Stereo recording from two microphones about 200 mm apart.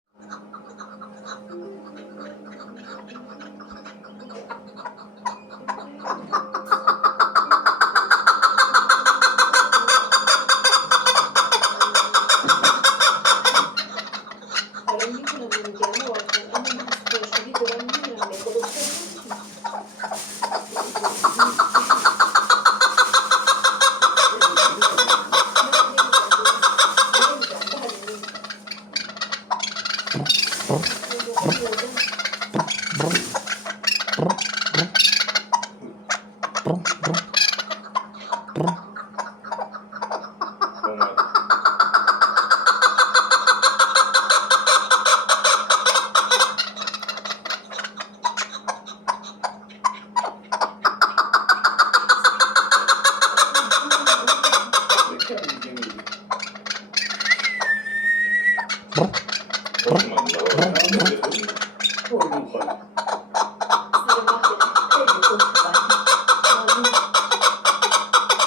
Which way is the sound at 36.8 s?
20° left (ahead or behind).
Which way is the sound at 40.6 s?
25° left (ahead or behind).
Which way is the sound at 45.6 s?
20° left (ahead or behind).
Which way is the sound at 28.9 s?
20° left (ahead or behind).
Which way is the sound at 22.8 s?
20° left (ahead or behind).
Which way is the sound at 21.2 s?
15° left (ahead or behind).